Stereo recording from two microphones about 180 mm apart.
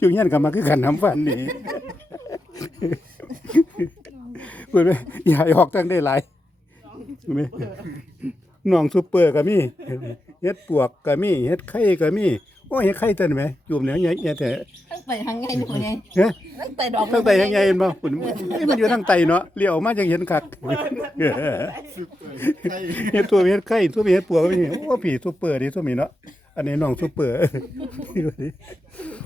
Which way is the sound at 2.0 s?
15° left (ahead or behind).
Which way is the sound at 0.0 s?
10° left (ahead or behind).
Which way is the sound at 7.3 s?
5° left (ahead or behind).